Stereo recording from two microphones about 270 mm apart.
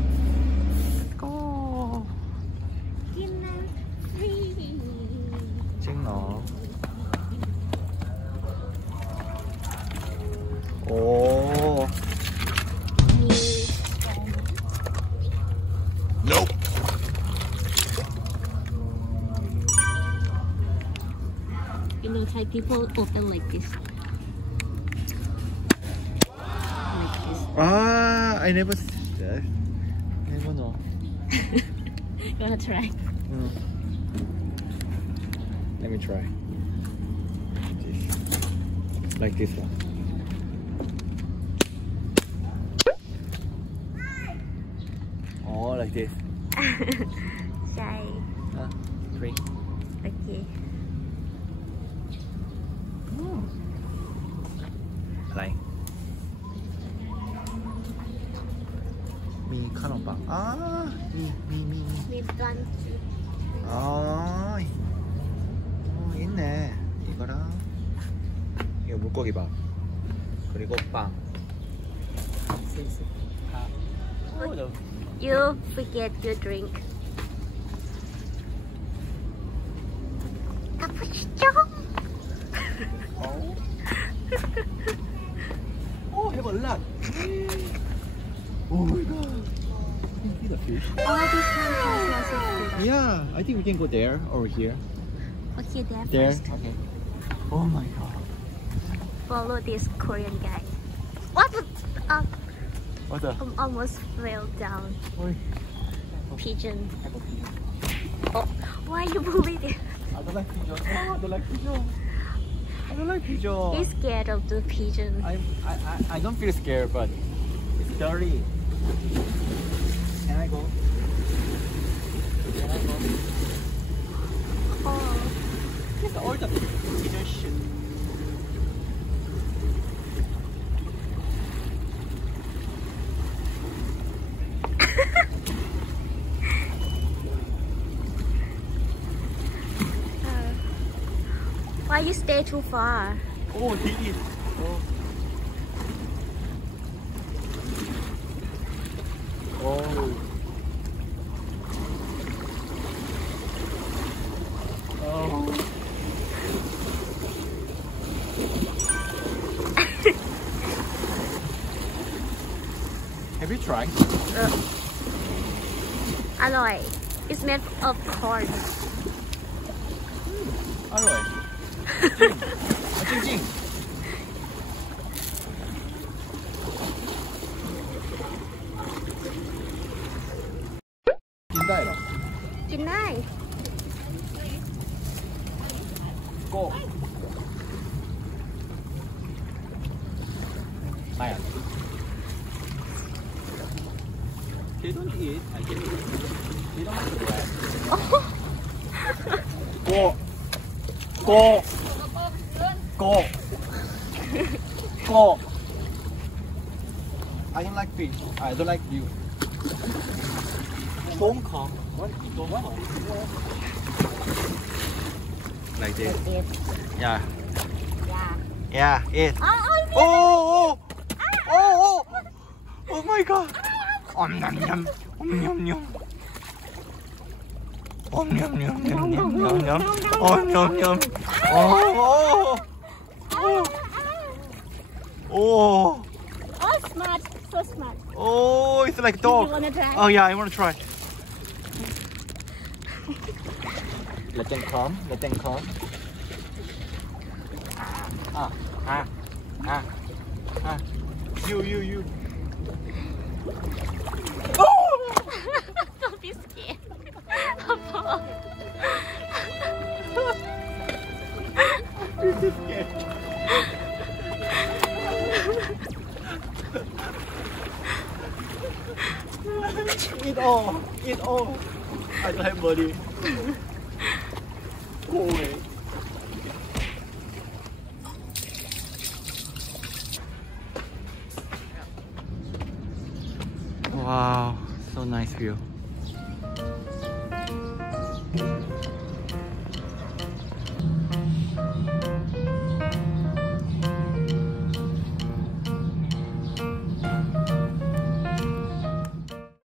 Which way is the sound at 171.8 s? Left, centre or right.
Centre.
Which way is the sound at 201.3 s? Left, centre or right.
Centre.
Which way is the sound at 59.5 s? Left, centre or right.
Centre.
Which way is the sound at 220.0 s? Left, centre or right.
Centre.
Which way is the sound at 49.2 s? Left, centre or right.
Centre.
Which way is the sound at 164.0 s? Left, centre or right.
Centre.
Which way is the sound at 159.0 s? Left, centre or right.
Right.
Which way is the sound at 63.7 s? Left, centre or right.
Centre.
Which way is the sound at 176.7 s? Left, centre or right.
Right.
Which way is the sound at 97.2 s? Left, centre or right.
Centre.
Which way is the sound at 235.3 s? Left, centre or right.
Centre.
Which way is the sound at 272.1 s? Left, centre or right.
Centre.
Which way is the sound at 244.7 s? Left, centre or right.
Centre.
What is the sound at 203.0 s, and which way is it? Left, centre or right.
Speech, centre.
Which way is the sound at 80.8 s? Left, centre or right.
Centre.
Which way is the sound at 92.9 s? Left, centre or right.
Left.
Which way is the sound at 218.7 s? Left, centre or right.
Centre.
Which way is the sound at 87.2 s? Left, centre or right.
Centre.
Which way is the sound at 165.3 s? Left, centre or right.
Right.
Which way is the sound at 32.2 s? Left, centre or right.
Left.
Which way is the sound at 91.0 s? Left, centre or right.
Centre.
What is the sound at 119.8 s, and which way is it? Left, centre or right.
Boat, centre.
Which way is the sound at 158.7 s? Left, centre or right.
Centre.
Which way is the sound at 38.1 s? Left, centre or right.
Centre.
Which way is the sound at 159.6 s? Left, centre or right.
Centre.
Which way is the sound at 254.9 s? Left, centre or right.
Centre.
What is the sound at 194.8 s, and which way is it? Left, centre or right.
Speech, centre.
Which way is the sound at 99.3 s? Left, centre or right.
Centre.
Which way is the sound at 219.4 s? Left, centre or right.
Centre.